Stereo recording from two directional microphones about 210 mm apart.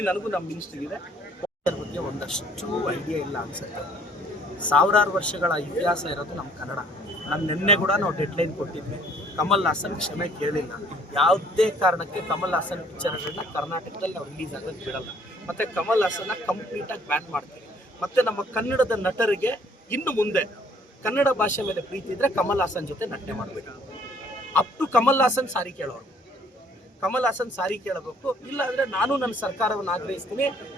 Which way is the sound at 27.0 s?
5° left (ahead or behind).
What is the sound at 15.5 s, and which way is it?
Speech, 10° left (ahead or behind).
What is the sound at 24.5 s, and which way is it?
Speech, 10° left (ahead or behind).